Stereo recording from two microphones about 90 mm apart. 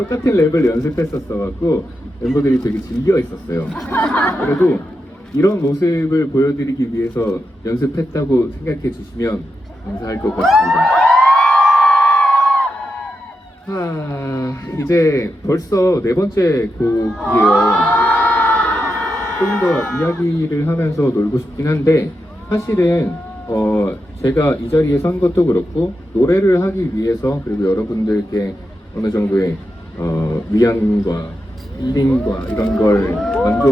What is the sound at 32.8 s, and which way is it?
A man's voice, 25° left (ahead or behind).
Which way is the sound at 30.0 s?
40° left (ahead or behind).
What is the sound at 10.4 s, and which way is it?
Speech, centre (ahead or behind).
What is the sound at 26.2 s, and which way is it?
Speech, 35° left (ahead or behind).